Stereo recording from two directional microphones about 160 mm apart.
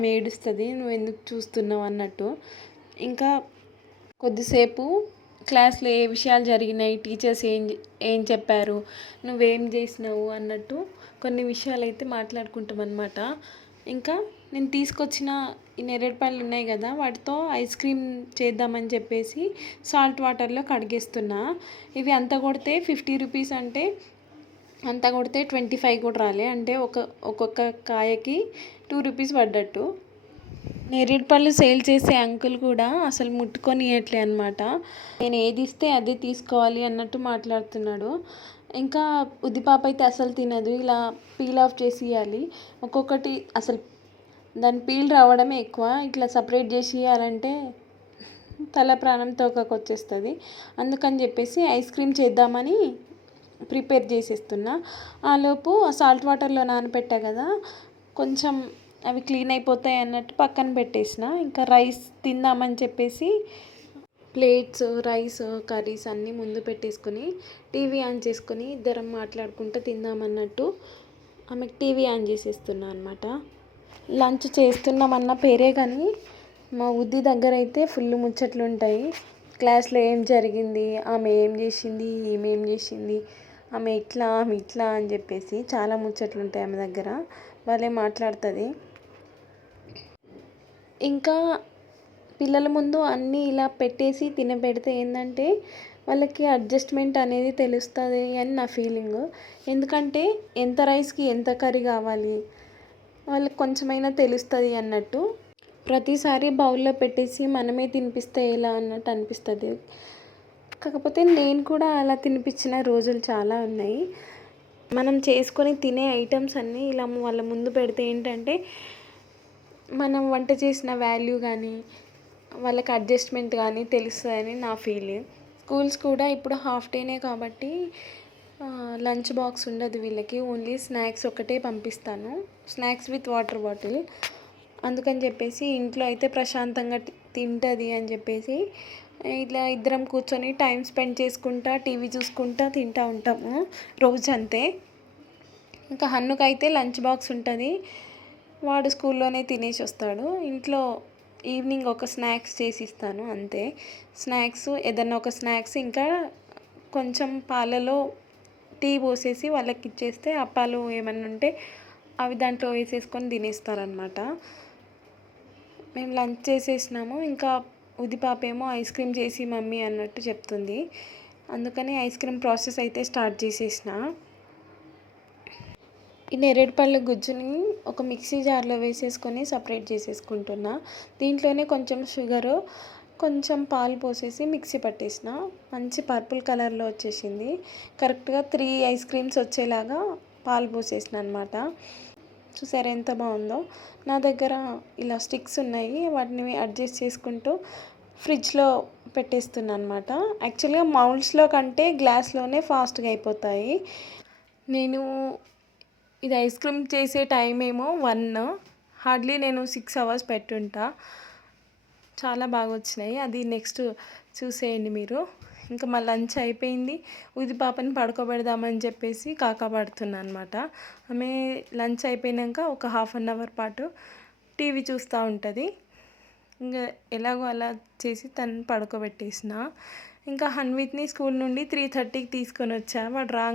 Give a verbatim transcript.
ఏడుస్తుంది, నువ్వు ఎందుకు చూస్తున్నావు అన్నట్టు. ఇంకా కొద్దిసేపు క్లాస్లో ఏ విషయాలు జరిగినాయి, టీచర్స్ ఏం ఏం చెప్పారు, నువ్వేం చేసినావు అన్నట్టు కొన్ని విషయాలు అయితే మాట్లాడుకుంటాం అన్నమాట. ఇంకా నేను తీసుకొచ్చిన ఈ నేరేడుపళ్ళు ఉన్నాయి కదా, వాటితో ఐస్ క్రీమ్ చేద్దామని చెప్పేసి సాల్ట్ వాటర్లో కడిగేస్తున్నా. ఇవి అంత కొడితే ఫిఫ్టీ రూపీస్ అంటే అంత కొడితే ట్వంటీ ఫైవ్ కూడా రాలే, అంటే ఒక ఒక్కొక్క కాయకి టూ రూపీస్ పడ్డట్టు. నేరేడుపళ్ళు సేల్ చేసే అంకుల్ కూడా అసలు ముట్టుకొనియట్లే అనమాట. నేను ఏది ఇస్తే అదే తీసుకోవాలి అన్నట్టు మాట్లాడుతున్నాడు. ఇంకా ఉద్దిపాప అయితే అసలు తినదు, ఇలా పీల్ ఆఫ్ చేసి ఇవ్వాలి. ఒక్కొక్కటి అసలు దాని పీల్ రావడమే ఎక్కువ, ఇట్లా సపరేట్ చేసి ఇవ్వాలంటే తల ప్రాణం తోకకు వచ్చేస్తుంది. అందుకని చెప్పేసి ఐస్ క్రీమ్ చేద్దామని ప్రిపేర్ చేసేస్తున్నా. ఆలోపు ఆ సాల్ట్ వాటర్లో నానబెట్టా కదా, కొంచెం అవి క్లీన్ అయిపోతాయి అన్నట్టు పక్కన పెట్టేసిన. ఇంకా రైస్ తిందామని చెప్పేసి ప్లేట్స్, రైస్, కర్రీస్ అన్నీ ముందు పెట్టేసుకొని టీవీ ఆన్ చేసుకొని ఇద్దరం మాట్లాడుకుంటూ తిందామన్నట్టు ఆమెకు టీవీ ఆన్ చేసేస్తున్నా అనమాట. లంచ్ చేస్తున్నామన్న పేరే కానీ మా ఉద్ది దగ్గర అయితే ఫుల్ ముచ్చట్లు ఉంటాయి. క్లాస్లో ఏం జరిగింది, ఆమె ఏం చేసింది, ఈమె ఏం చేసింది, ఆమె ఇట్లా ఆమె ఇట్లా అని చెప్పేసి చాలా ముచ్చట్లు ఉంటాయి ఆమె దగ్గర, వాళ్ళే మాట్లాడుతుంది. ఇంకా పిల్లల ముందు అన్నీ ఇలా పెట్టేసి తినబెడితే ఏంటంటే వాళ్ళకి అడ్జస్ట్మెంట్ అనేది తెలుస్తుంది అని నా ఫీలింగ్. ఎందుకంటే ఎంత రైస్కి ఎంత కర్రీ కావాలి వాళ్ళకి కొంచెమైనా తెలుస్తుంది అన్నట్టు. ప్రతిసారి బౌల్లో పెట్టేసి మనమే తినిపిస్తే ఎలా అన్నట్టు అనిపిస్తుంది. కాకపోతే నేను కూడా అలా తినిపించిన రోజులు చాలా ఉన్నాయి. మనం చేసుకొని తినే ఐటమ్స్ అన్నీ ఇలా వాళ్ళ ముందు పెడితే ఏంటంటే మనం వంట చేసిన వాల్యూ కానీ వాళ్ళకి అడ్జస్ట్మెంట్ కానీ తెలుస్తుందని నా ఫీలింగ్. స్కూల్స్ కూడా ఇప్పుడు హాఫ్ డేనే కాబట్టి లంచ్ బాక్స్ ఉండదు వీళ్ళకి, ఓన్లీ స్నాక్స్ ఒకటే పంపిస్తాను, స్నాక్స్ విత్ వాటర్ బాటిల్. అందుకని చెప్పేసి ఇంట్లో అయితే ప్రశాంతంగా తింటుంది అని చెప్పేసి ఇట్లా ఇద్దరం కూర్చొని టైం స్పెండ్ చేసుకుంటా టీవీ చూసుకుంటా తింటూ ఉంటాము రోజు అంతే. ఇంకా హన్నుకైతే లంచ్ బాక్స్ ఉంటుంది, వాడు స్కూల్లోనే తినేసి వస్తాడు. ఇంట్లో ఈవినింగ్ ఒక స్నాక్స్ చేసి ఇస్తాను అంతే. స్నాక్స్ ఏదన్నా ఒక స్నాక్స్ ఇంకా కొంచెం పాలలో టీ పోసేసి వాళ్ళకి ఇచ్చేస్తే అప్పాలు ఏమన్నా ఉంటే అవి దాంట్లో వేసేసుకొని తినేస్తారనమాట. మేము లంచ్ చేసేసినాము. ఇంకా ఉదిపాప ఏమో ఐస్ క్రీమ్ చేసి మమ్మీ అన్నట్టు చెప్తుంది. అందుకని ఐస్ క్రీమ్ ప్రాసెస్ అయితే స్టార్ట్ చేసేసిన. ఈ నేరేడుపళ్ళ గుజ్జుని ఒక మిక్సీ జార్లో వేసేసుకొని సపరేట్ చేసేసుకుంటున్నా. దీంట్లోనే కొంచెం షుగరు, కొంచెం పాలు పోసేసి మిక్సీ పట్టేసిన. మంచి పర్పుల్ కలర్లో వచ్చేసింది. కరెక్ట్గా త్రీ ఐస్ క్రీమ్స్ వచ్చేలాగా పాలు పోసేసిన అనమాట. చూసారా ఎంత బాగుందో. నా దగ్గర ఇలా స్టిక్స్ ఉన్నాయి, వాటిని అడ్జస్ట్ చేసుకుంటూ ఫ్రిడ్జ్లో పెట్టేస్తున్నా అనమాట. యాక్చువల్గా మౌల్డ్స్లో కంటే గ్లాస్లోనే ఫాస్ట్గా అయిపోతాయి. నేను ఇది ఐస్ క్రీమ్ చేసే టైం ఏమో వన్, హార్డ్లీ నేను సిక్స్ అవర్స్ పెట్టుంటా. చాలా బాగా వచ్చినాయి. అది నెక్స్ట్ చూసేయండి మీరు. ఇంకా మా లంచ్ అయిపోయింది. ఉది పాపని పడుకోబెడదామని చెప్పేసి కాకా పడుతున్నా అనమాట. ఆమె లంచ్ అయిపోయాక ఒక హాఫ్ అన్ అవర్ పాటు టీవీ చూస్తూ ఉంటుంది. ఇంకా ఎలాగో అలా చేసి తను పడుకోబెట్టేసిన. ఇంకా హన్విత్ని స్కూల్ నుండి త్రీ థర్టీకి తీసుకొని వచ్చా. వాడు రా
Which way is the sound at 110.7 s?
15° left (ahead or behind).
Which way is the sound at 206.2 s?
25° left (ahead or behind).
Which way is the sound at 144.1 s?
20° left (ahead or behind).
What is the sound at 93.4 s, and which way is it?
A woman's voice, 25° left (ahead or behind).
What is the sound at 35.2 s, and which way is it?
A woman's voice, 35° left (ahead or behind).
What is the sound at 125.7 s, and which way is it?
Speech, 20° left (ahead or behind).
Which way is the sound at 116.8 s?
15° left (ahead or behind).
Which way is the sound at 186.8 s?
20° left (ahead or behind).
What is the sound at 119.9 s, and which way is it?
Speech, 20° left (ahead or behind).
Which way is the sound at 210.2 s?
20° left (ahead or behind).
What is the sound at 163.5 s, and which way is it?
A woman's voice, 20° left (ahead or behind).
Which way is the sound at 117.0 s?
5° left (ahead or behind).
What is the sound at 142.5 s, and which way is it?
A woman's voice, 35° left (ahead or behind).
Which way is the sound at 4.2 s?
25° left (ahead or behind).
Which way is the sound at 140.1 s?
20° left (ahead or behind).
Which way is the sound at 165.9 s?
20° left (ahead or behind).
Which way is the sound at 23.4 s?
30° left (ahead or behind).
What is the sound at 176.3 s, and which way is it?
A woman's voice, 30° left (ahead or behind).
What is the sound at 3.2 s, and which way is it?
A woman's voice, 40° left (ahead or behind).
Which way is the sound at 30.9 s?
40° left (ahead or behind).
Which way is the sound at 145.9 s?
20° left (ahead or behind).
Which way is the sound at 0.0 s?
40° left (ahead or behind).